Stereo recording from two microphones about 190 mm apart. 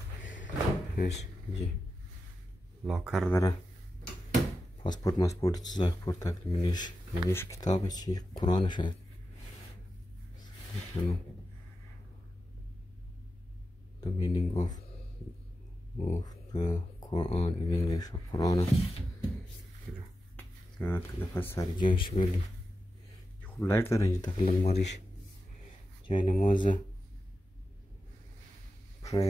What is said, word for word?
ماشي نجي لاکر داره پاسپورت ماسپورت چیزای خورد تکلیمینیش نمیش کتابه چی قرآن شاید the meaning of of the Quran in English قرآن لفظ سرجنش بلی خوب لایت داره اینجا داخل الماریش جای نمازه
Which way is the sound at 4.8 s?
20° left (ahead or behind).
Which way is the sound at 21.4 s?
20° left (ahead or behind).